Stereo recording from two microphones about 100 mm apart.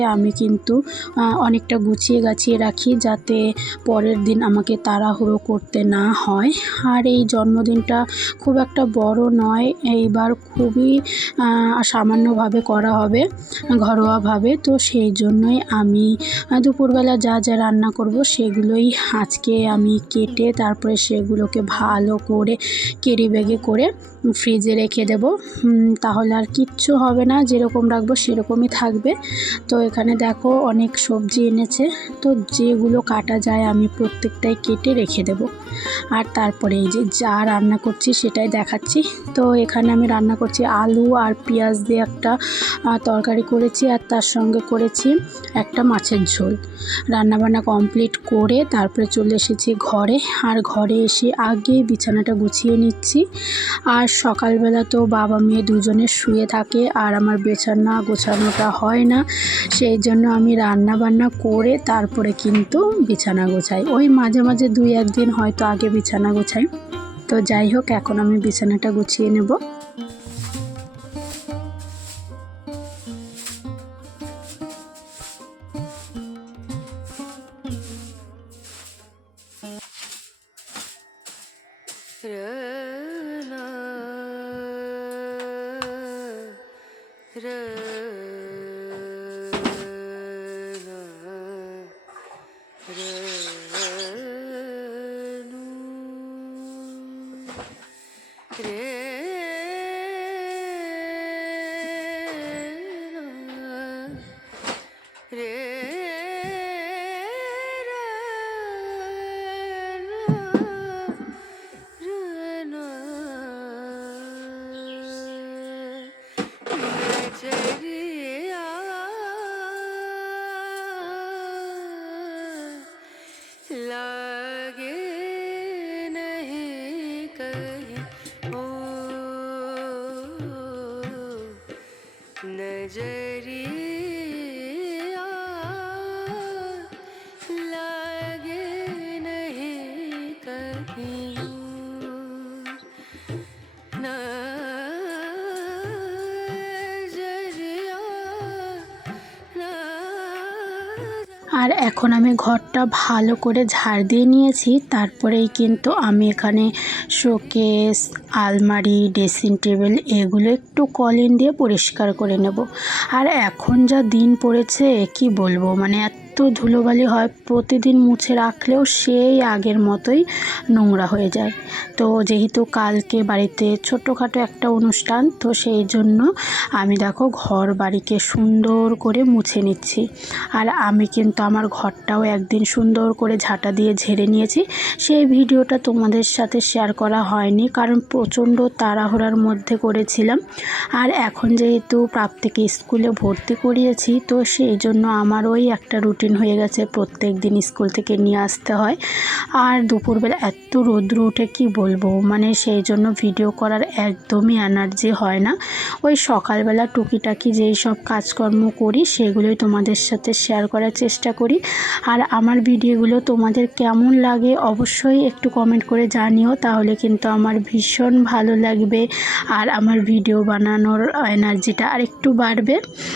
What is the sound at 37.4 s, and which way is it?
Speech, centre (ahead or behind).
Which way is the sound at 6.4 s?
55° right (ahead or behind).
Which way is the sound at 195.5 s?
20° right (ahead or behind).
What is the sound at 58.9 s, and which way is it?
Speech, 45° right (ahead or behind).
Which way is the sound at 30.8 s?
50° right (ahead or behind).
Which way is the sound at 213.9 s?
5° right (ahead or behind).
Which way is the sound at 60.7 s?
Centre (ahead or behind).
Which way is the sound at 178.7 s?
Centre (ahead or behind).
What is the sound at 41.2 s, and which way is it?
Speech, 40° right (ahead or behind).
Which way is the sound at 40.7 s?
Centre (ahead or behind).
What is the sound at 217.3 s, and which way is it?
Speech, 5° right (ahead or behind).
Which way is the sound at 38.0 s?
55° right (ahead or behind).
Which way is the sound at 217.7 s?
25° right (ahead or behind).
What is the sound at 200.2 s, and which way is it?
A woman's voice, 20° right (ahead or behind).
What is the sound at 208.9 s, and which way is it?
A woman's voice, 20° right (ahead or behind).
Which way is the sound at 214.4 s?
20° right (ahead or behind).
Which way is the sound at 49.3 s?
45° right (ahead or behind).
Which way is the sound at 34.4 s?
55° right (ahead or behind).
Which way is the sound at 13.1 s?
55° right (ahead or behind).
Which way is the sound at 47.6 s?
5° left (ahead or behind).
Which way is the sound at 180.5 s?
30° right (ahead or behind).